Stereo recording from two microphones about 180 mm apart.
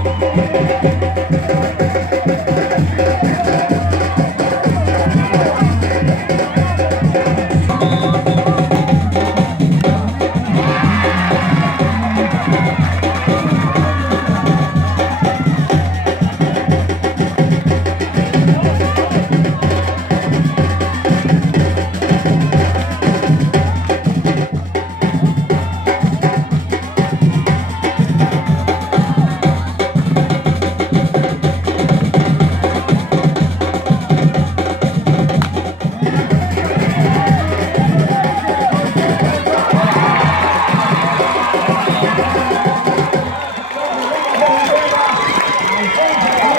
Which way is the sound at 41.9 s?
50° right (ahead or behind).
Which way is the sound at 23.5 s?
50° right (ahead or behind).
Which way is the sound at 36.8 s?
50° right (ahead or behind).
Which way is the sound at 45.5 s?
45° right (ahead or behind).